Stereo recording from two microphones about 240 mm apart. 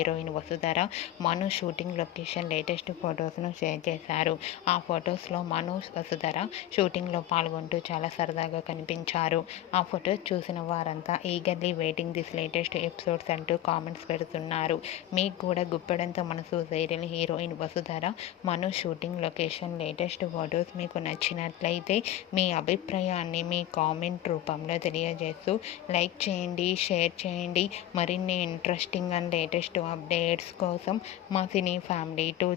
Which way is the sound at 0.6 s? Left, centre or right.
Left.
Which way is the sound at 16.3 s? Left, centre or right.
Left.